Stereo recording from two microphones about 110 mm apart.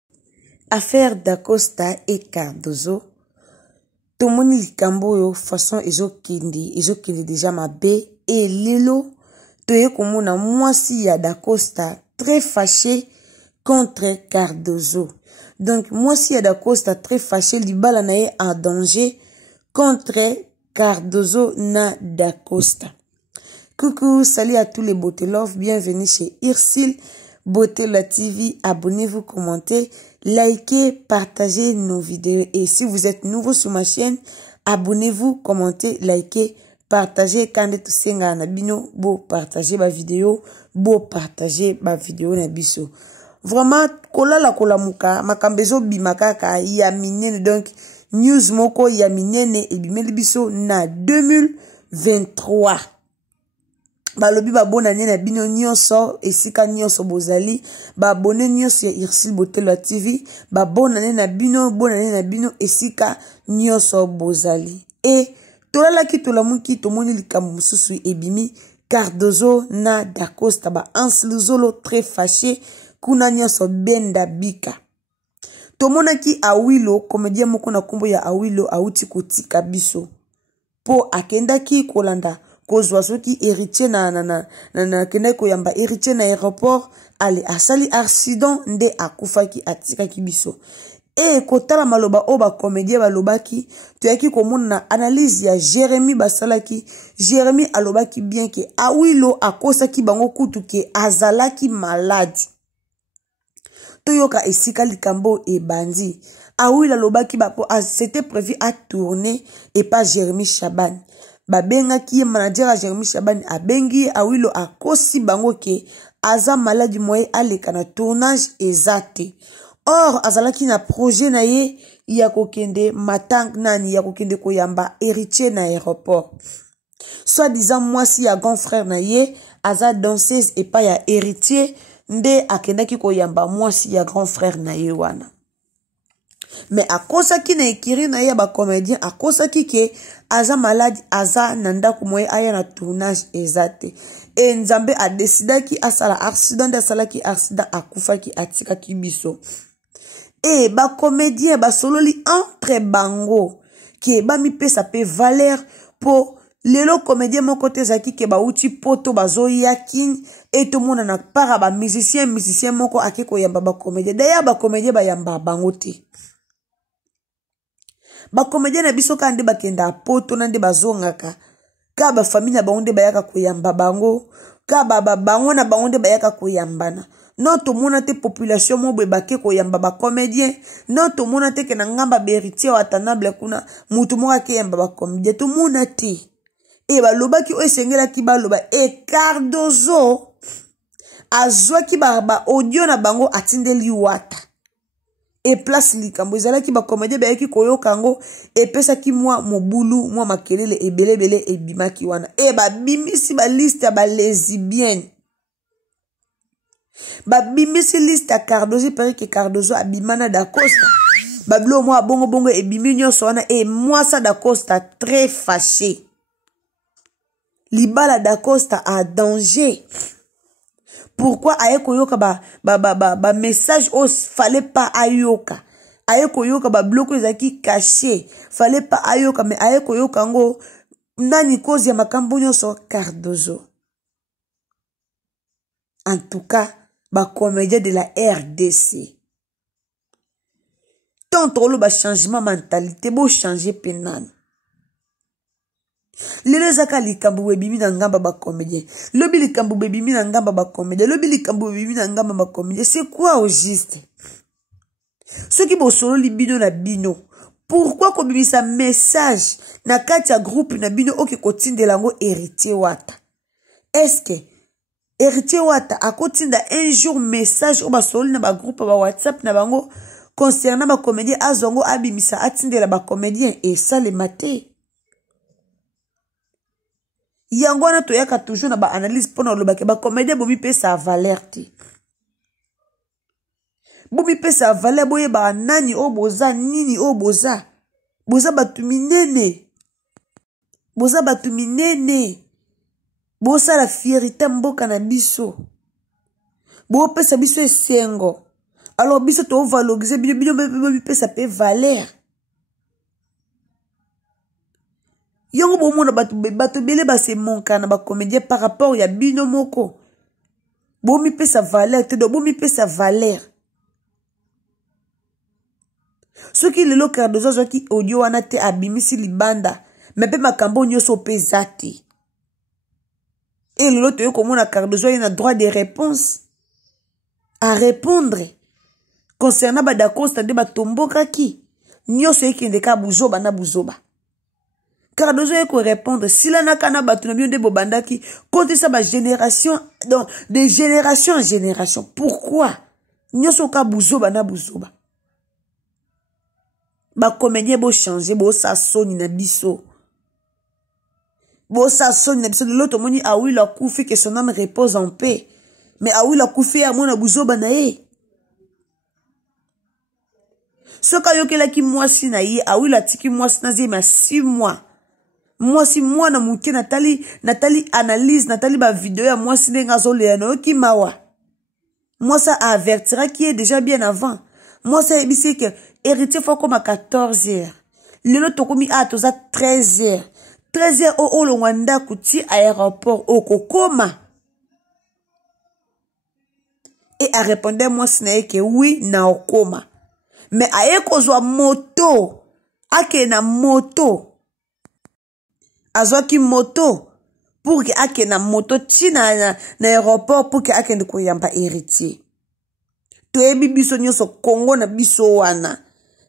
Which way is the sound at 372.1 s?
25° right (ahead or behind).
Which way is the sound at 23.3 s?
40° right (ahead or behind).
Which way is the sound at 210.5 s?
90° right.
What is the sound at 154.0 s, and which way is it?
A woman's voice, 35° right (ahead or behind).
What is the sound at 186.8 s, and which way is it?
Speech, 30° right (ahead or behind).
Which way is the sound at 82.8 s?
25° right (ahead or behind).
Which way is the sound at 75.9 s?
25° right (ahead or behind).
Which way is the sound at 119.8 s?
30° right (ahead or behind).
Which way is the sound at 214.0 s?
20° right (ahead or behind).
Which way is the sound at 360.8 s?
30° right (ahead or behind).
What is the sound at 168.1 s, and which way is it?
Speech, 30° right (ahead or behind).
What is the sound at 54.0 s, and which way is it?
A woman's voice, 35° right (ahead or behind).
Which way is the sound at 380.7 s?
20° right (ahead or behind).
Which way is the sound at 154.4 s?
25° right (ahead or behind).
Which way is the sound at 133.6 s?
80° right.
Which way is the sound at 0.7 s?
20° right (ahead or behind).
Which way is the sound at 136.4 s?
45° right (ahead or behind).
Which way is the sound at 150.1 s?
35° right (ahead or behind).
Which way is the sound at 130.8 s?
75° right (ahead or behind).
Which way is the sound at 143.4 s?
35° right (ahead or behind).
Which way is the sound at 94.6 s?
35° right (ahead or behind).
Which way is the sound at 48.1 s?
30° right (ahead or behind).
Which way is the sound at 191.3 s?
30° right (ahead or behind).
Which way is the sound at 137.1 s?
25° right (ahead or behind).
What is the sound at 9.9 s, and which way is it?
Speech, 20° right (ahead or behind).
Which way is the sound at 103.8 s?
25° right (ahead or behind).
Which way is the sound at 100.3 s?
30° right (ahead or behind).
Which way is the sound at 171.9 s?
35° right (ahead or behind).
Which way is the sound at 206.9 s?
40° right (ahead or behind).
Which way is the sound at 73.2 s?
35° right (ahead or behind).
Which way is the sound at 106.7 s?
20° right (ahead or behind).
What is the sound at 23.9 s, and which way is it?
A woman's voice, 30° right (ahead or behind).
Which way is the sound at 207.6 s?
25° right (ahead or behind).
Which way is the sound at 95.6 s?
35° right (ahead or behind).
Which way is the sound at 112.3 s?
30° right (ahead or behind).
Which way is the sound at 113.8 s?
25° right (ahead or behind).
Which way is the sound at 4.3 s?
20° right (ahead or behind).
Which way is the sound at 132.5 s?
15° right (ahead or behind).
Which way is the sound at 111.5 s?
30° right (ahead or behind).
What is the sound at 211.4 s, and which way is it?
A man's voice, 30° right (ahead or behind).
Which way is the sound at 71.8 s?
40° right (ahead or behind).